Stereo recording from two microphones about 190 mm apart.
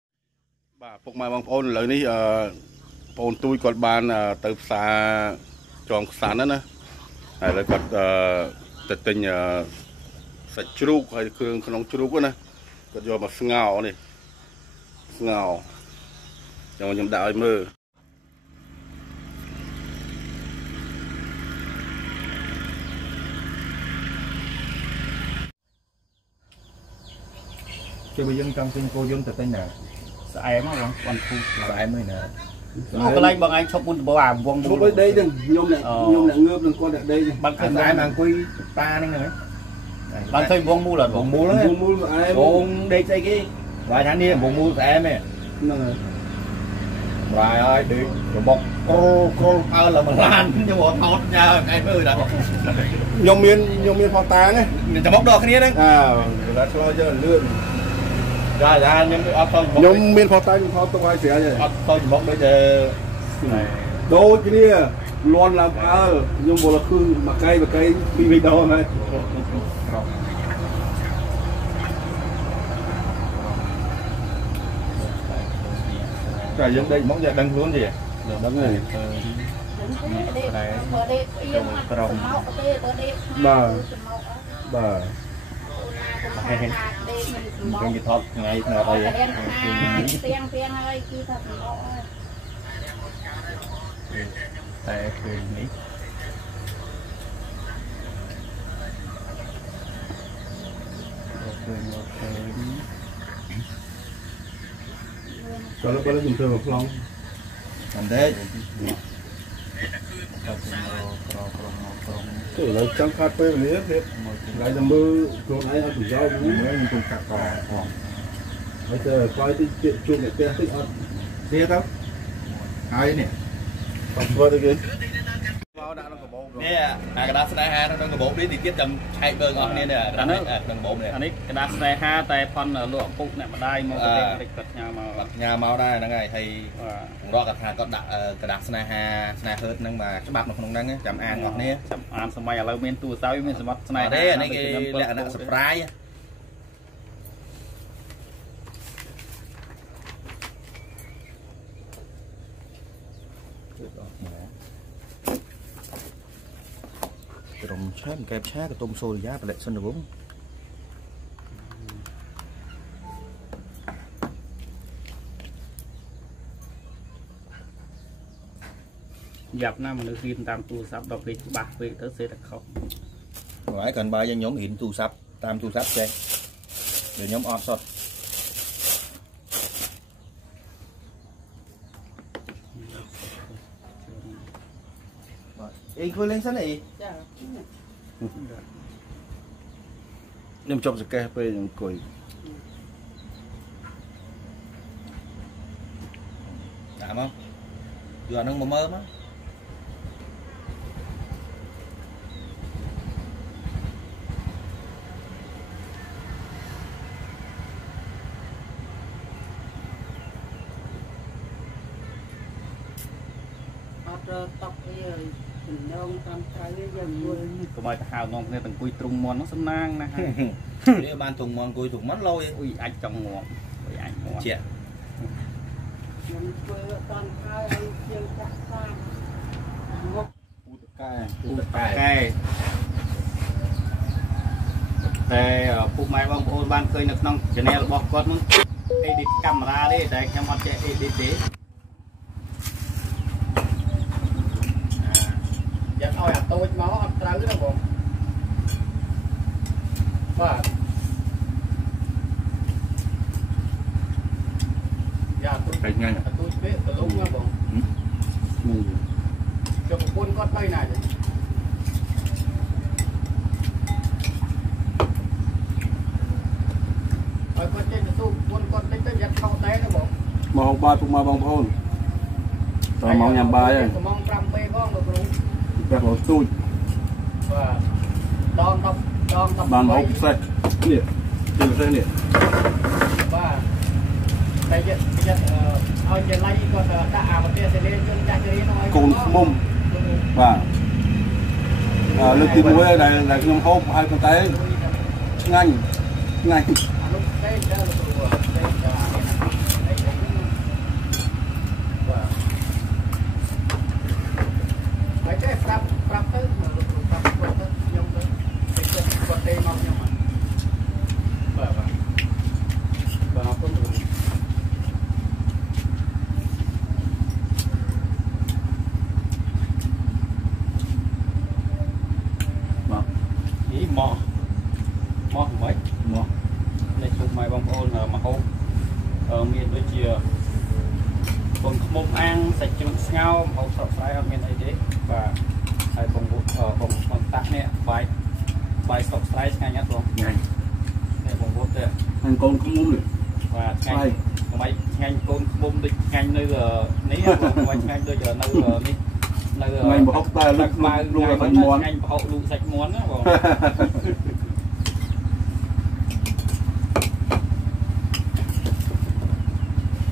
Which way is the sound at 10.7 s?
5° left (ahead or behind).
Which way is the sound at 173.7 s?
30° right (ahead or behind).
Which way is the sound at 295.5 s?
20° left (ahead or behind).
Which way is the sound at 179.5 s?
35° right (ahead or behind).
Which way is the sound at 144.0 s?
60° left (ahead or behind).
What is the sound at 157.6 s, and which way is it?
Speech, 25° right (ahead or behind).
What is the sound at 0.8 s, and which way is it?
Speech, 5° left (ahead or behind).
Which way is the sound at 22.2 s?
65° left (ahead or behind).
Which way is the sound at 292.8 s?
15° left (ahead or behind).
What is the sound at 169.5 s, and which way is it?
Speech, 5° right (ahead or behind).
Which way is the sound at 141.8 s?
Centre (ahead or behind).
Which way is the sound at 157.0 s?
20° right (ahead or behind).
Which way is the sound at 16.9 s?
Centre (ahead or behind).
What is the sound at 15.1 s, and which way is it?
Speech, 15° right (ahead or behind).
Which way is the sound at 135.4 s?
65° left (ahead or behind).